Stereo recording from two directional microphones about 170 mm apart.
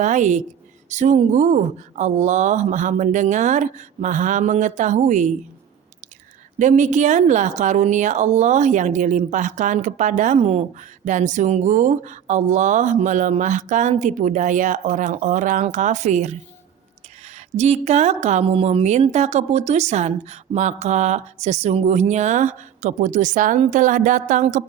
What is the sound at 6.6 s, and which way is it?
A woman's voice, 45° right (ahead or behind).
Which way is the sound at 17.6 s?
40° right (ahead or behind).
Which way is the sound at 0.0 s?
45° right (ahead or behind).